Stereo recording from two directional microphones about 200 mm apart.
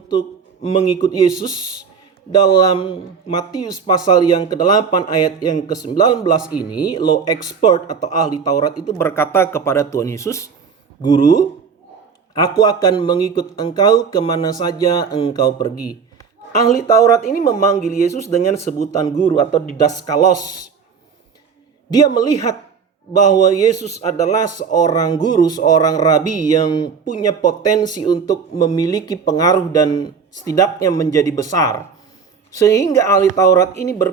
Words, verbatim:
untuk mengikut Yesus dalam Matius pasal yang kedelapan ayat yang kesembilan belas ini, law expert atau ahli Taurat itu berkata kepada Tuhan Yesus, "Guru, aku akan mengikut engkau kemana saja engkau pergi." Ahli Taurat ini memanggil Yesus dengan sebutan guru atau didaskalos. Dia melihat bahwa Yesus adalah seorang guru, seorang rabi yang punya potensi untuk memiliki pengaruh dan setidaknya menjadi besar. Sehingga ahli Taurat ini ber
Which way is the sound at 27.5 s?
20° left (ahead or behind).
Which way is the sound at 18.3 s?
35° left (ahead or behind).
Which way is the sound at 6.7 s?
20° left (ahead or behind).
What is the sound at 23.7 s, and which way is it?
Speech, 35° right (ahead or behind).